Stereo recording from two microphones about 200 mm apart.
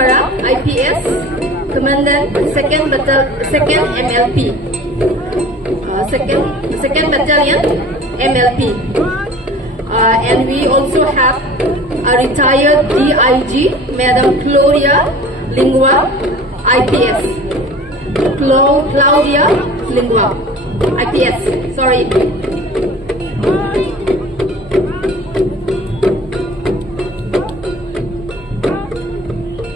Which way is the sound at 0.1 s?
40° right (ahead or behind).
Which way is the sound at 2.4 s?
35° right (ahead or behind).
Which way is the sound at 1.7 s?
35° right (ahead or behind).